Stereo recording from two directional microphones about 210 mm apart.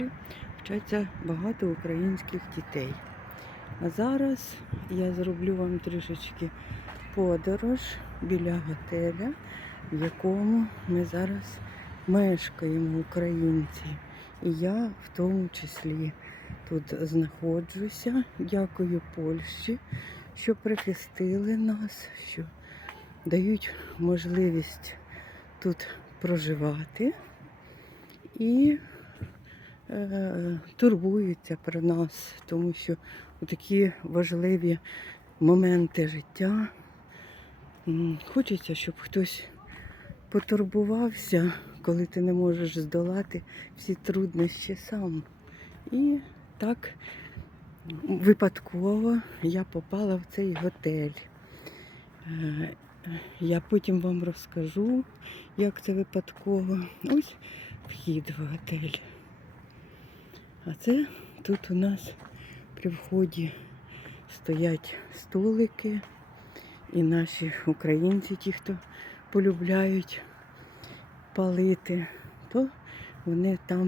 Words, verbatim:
Вчаться багато українських дітей. А зараз я зроблю вам трішечки подорож біля готеля, в якому ми зараз мешкаємо, українці. І я в тому числі тут знаходжуся. Дякую Польщі, що прихистили нас, що дають можливість тут проживати і е, турбуються про нас, тому що у такі важливі моменти життя м, хочеться, щоб хтось потурбувався, коли ти не можеш здолати всі труднощі сам. І так випадково я попала в цей готель. Е, Я потім вам розкажу, як це випадково. Ось вхід в готель. А це тут у нас при вході стоять столики. І наші українці, ті, хто полюбляють палити, то вони там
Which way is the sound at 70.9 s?
20° left (ahead or behind).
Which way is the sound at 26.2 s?
20° left (ahead or behind).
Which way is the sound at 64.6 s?
20° left (ahead or behind).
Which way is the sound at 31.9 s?
25° left (ahead or behind).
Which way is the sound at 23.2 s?
20° left (ahead or behind).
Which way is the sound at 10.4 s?
20° left (ahead or behind).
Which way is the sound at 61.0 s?
30° left (ahead or behind).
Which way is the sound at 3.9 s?
25° left (ahead or behind).